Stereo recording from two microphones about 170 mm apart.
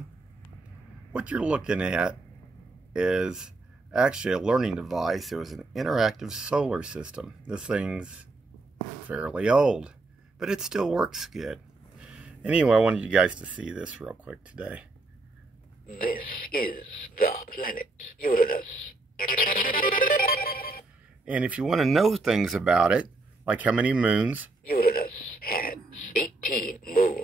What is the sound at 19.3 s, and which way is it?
Music, 55° left (ahead or behind).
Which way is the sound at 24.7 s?
60° left (ahead or behind).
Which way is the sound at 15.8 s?
60° left (ahead or behind).